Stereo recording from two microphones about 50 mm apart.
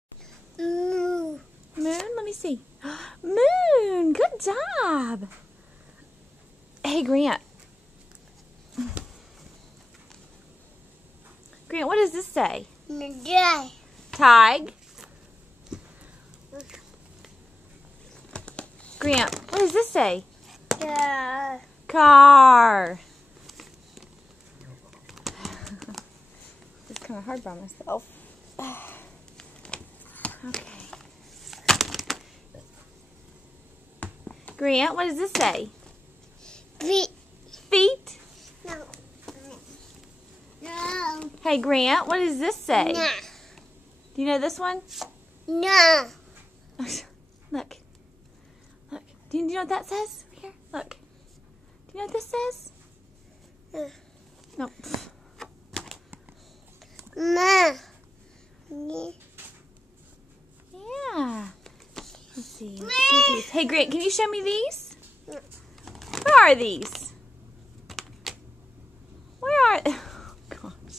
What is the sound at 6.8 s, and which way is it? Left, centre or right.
A woman's voice, centre.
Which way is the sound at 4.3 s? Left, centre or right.
Centre.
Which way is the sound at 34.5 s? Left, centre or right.
Centre.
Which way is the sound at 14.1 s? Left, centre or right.
Centre.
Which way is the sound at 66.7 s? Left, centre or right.
Centre.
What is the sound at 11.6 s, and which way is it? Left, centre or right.
Speech, centre.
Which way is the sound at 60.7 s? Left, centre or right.
Centre.